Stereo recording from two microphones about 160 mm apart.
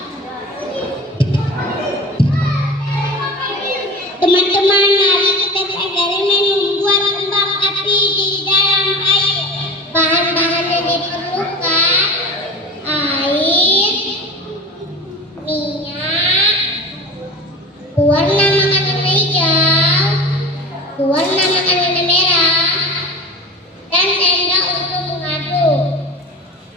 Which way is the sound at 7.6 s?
30° left (ahead or behind).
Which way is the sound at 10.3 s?
10° left (ahead or behind).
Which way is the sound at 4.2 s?
30° left (ahead or behind).